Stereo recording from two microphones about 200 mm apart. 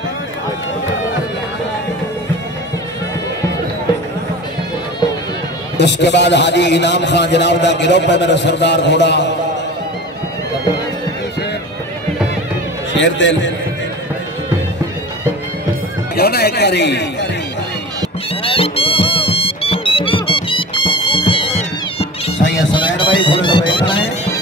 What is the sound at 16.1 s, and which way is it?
A man's voice, 50° left (ahead or behind).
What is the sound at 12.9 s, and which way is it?
A man's voice, 65° left (ahead or behind).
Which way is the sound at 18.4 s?
25° left (ahead or behind).